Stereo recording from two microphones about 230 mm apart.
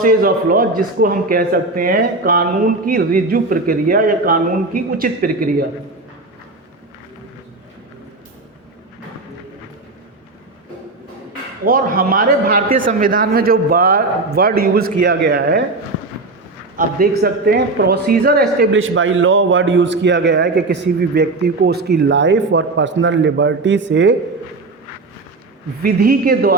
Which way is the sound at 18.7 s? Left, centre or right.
Right.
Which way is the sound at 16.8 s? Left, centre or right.
Right.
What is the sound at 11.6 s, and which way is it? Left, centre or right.
A man's voice, right.